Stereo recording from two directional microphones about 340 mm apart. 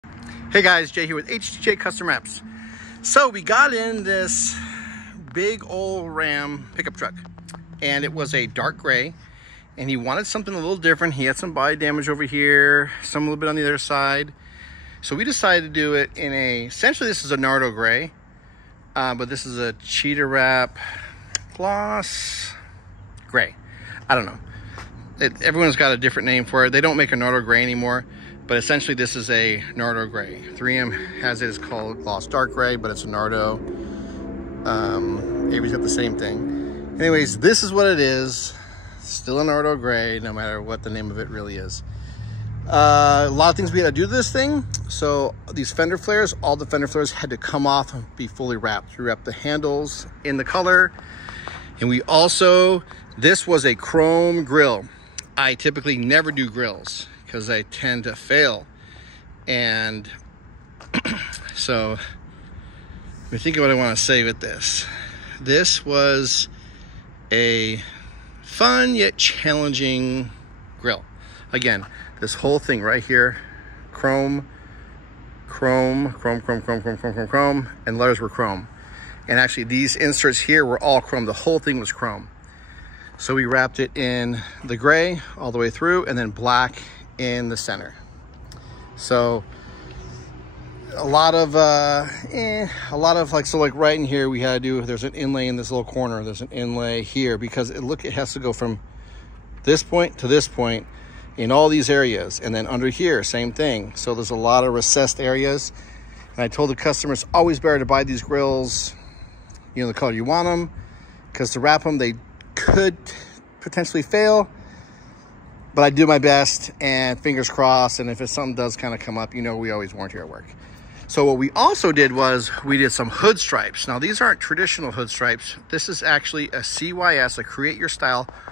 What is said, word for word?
Hey guys, Jay here with H T J Custom Wraps. So we got in this big old Ram pickup truck, and it was a dark gray, and he wanted something a little different. He had some body damage over here, some a little bit on the other side. So we decided to do it in a, essentially this is a Nardo gray, uh, but this is a cheetah wrap gloss gray. I don't know. It, everyone's got a different name for it. They don't make a Nardo gray anymore. But essentially this is a Nardo gray. three M has it, it's called gloss dark gray, but it's a Nardo. Um, Avery's got the same thing. Anyways, this is what it is. Still a Nardo gray, no matter what the name of it really is. Uh, a lot of things we had to do to this thing. So these fender flares, all the fender flares had to come off and be fully wrapped. We wrapped the handles in the color. And we also, this was a chrome grill. I typically never do grills because I tend to fail. And so, let me think of what I want to say with this. This was a fun yet challenging grill. Again, this whole thing right here, chrome, chrome, chrome, chrome, chrome, chrome, chrome, chrome, chrome, and letters were chrome. And actually these inserts here were all chrome. The whole thing was chrome. So we wrapped it in the gray all the way through, and then black in the center. So a lot of uh eh, a lot of like so like right in here we had to do, there's an inlay in this little corner, there's an inlay here, because it look it has to go from this point to this point in all these areas, and then under here same thing. So there's a lot of recessed areas, and I told the customers always better to buy these grills, you know, the color you want them, because to wrap them they could potentially fail. But I do my best, and fingers crossed, and if it's something does kind of come up, you know, we always warranty our work. So what we also did was we did some hood stripes. Now these aren't traditional hood stripes. This is actually a C Y S, a Create Your Style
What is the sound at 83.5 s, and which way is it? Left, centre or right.
Speech, centre.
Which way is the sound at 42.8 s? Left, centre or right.
Centre.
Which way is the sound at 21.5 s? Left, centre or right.
Centre.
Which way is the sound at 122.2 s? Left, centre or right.
Centre.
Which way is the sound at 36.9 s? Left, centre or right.
Centre.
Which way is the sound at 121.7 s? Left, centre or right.
Centre.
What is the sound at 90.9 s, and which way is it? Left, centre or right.
Speech, centre.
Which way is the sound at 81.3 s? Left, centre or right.
Centre.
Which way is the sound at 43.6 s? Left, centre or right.
Centre.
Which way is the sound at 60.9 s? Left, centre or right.
Centre.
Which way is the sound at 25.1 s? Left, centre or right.
Centre.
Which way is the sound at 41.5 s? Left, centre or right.
Left.